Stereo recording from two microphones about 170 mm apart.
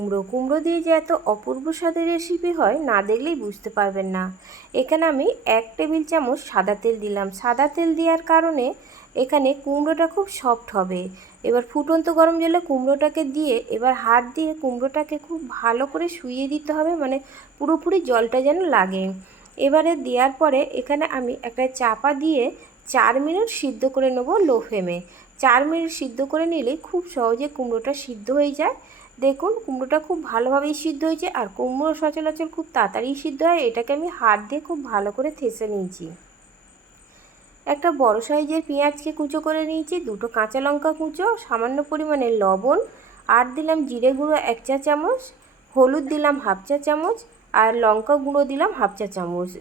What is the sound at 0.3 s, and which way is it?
A woman's voice, 15° right (ahead or behind).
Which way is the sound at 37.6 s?
15° right (ahead or behind).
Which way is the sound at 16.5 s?
15° right (ahead or behind).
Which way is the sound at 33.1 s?
15° right (ahead or behind).